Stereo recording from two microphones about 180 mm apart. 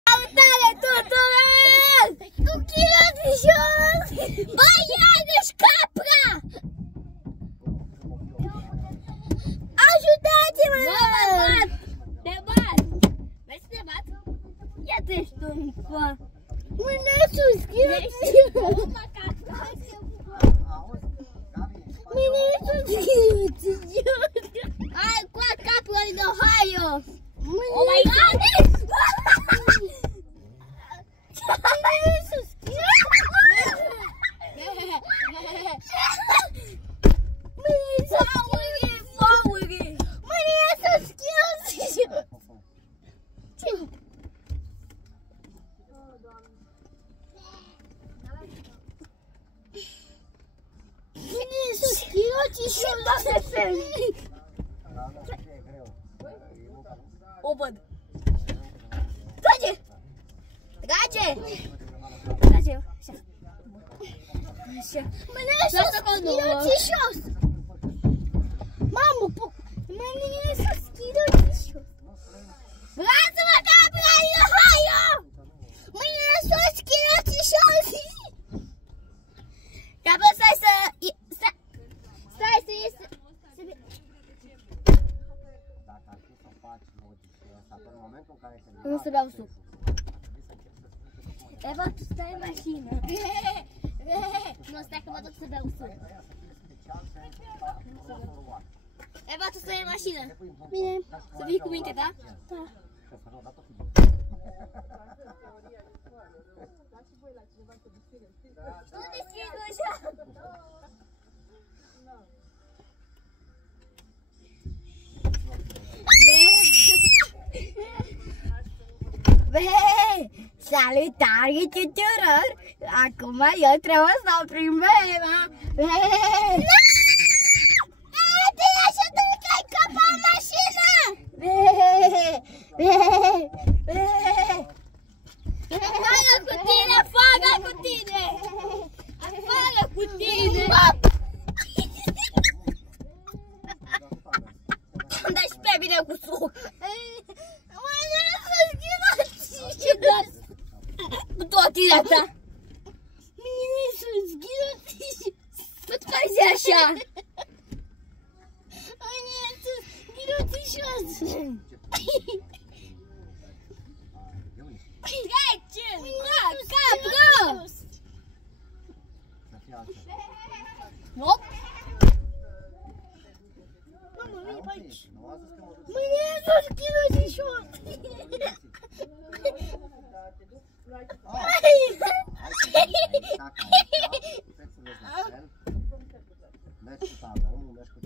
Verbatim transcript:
Tu kilo Baianas, capra! Ajutați, mă! Te bat! Vezi să te bat? Ia te-și tu în fă! Mâine sus, chiuți! Mâine sus, chiuți! Hai, coat capul din Ohio! Oh my God! Mâine sus, o văd. Trage! Trage! Trage! Așa. Așa. Mâine sus, chiroțișos! Mamă, puc! Mâine sus, chiroțișos! Brață-mă capra, Ohio! Mâine sus, chiroțișos! Capă, stai să... Stai să ies... Nu să beau suc. Eva, tu stai în mașină. Nu, stai că mă duc să beau suc. Eva, tu stai în mașină. Bine. Să vii cu minte, da? Da. Nu deschizi ușa. Băi, salutare tuturor! Acum eu trebuie să o prind pe Eva. Băi! Nu! Te așa tu că ai căpa în mașină! Băi! Băi! Băi! Afară cu tine! Afară cu tine! Afară cu tine! Dar și pe mine cu suc! Cu toatile ta! Mine sunt ghiroțișos! Tot faci așa! Mine sunt ghiroțișos! Trece! Capra! Hop! Mamă, vine pe aici! Mine sunt ghiroțișos! Mergi cu talonul, mergi cu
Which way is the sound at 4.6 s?
25° left (ahead or behind).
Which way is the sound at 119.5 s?
15° left (ahead or behind).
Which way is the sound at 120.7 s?
20° left (ahead or behind).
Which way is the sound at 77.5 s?
25° right (ahead or behind).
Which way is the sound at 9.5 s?
20° right (ahead or behind).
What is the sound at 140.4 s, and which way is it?
Child singing, 35° left (ahead or behind).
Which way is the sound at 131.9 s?
5° right (ahead or behind).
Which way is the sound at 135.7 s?
35° left (ahead or behind).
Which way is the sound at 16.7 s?
30° right (ahead or behind).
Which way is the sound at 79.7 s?
20° left (ahead or behind).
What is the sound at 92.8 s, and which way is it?
Goat, 35° left (ahead or behind).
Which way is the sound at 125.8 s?
5° left (ahead or behind).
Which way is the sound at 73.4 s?
25° left (ahead or behind).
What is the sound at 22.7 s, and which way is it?
Speech, 25° right (ahead or behind).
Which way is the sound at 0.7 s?
15° left (ahead or behind).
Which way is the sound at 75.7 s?
30° right (ahead or behind).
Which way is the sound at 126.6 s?
20° right (ahead or behind).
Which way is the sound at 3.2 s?
20° right (ahead or behind).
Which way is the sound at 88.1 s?
Centre (ahead or behind).